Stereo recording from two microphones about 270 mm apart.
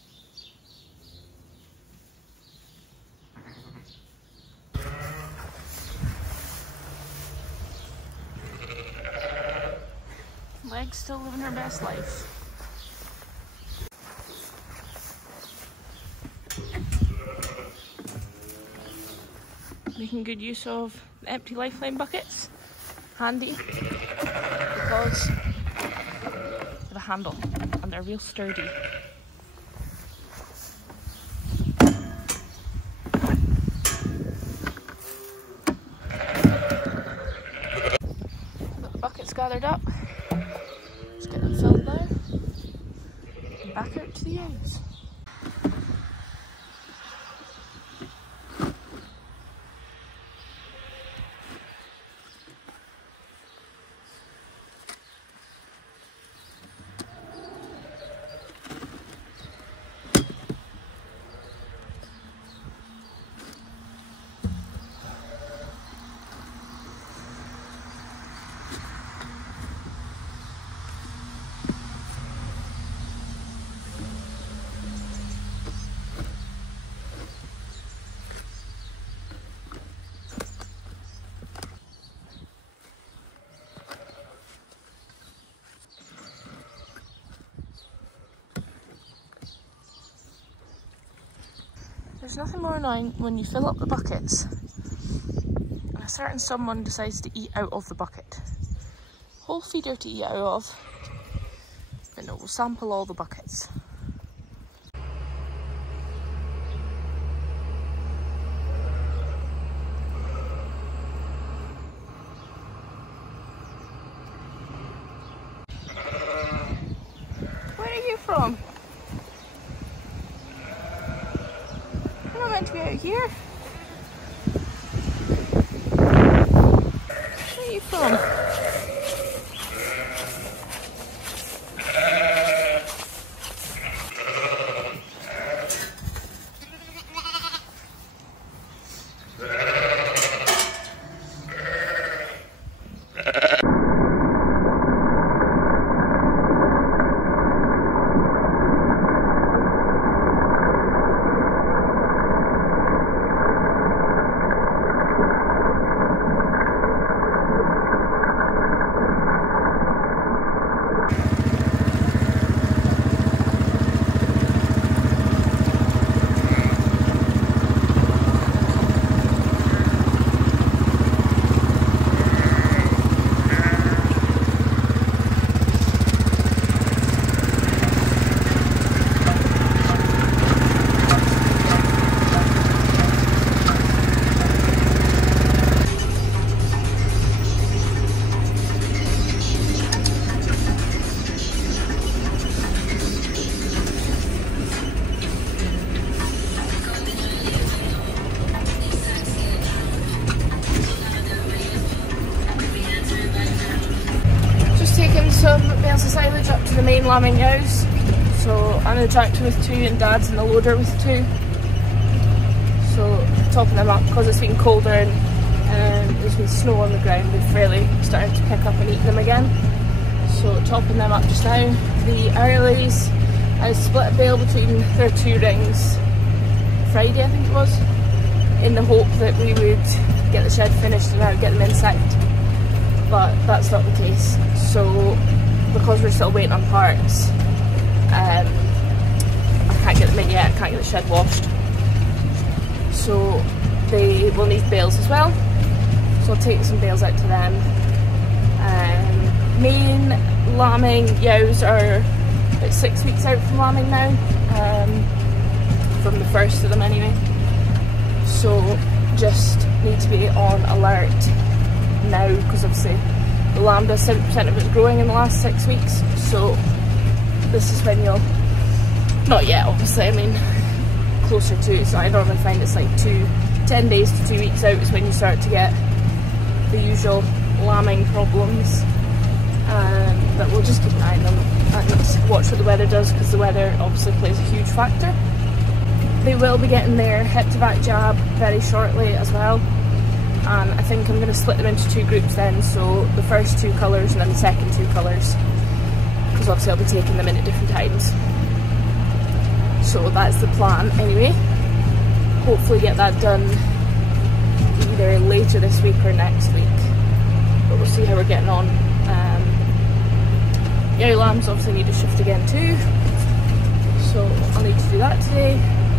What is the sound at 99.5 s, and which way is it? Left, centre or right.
Speech, centre.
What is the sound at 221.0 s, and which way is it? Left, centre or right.
Speech, centre.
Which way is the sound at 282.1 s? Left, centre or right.
Centre.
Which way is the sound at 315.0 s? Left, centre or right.
Centre.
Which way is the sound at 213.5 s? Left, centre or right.
Centre.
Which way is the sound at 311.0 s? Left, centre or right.
Centre.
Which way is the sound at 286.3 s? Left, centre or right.
Centre.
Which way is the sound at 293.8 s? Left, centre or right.
Centre.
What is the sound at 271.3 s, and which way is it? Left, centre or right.
Speech, centre.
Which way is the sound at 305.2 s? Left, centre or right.
Centre.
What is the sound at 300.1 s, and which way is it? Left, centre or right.
Speech, centre.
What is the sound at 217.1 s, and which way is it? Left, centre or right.
Speech, centre.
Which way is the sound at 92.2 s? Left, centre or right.
Centre.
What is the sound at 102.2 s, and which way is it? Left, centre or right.
Speech, centre.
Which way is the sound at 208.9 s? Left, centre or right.
Centre.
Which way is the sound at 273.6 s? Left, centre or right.
Centre.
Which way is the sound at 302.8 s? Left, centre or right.
Centre.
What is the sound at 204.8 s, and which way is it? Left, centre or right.
Vehicle, centre.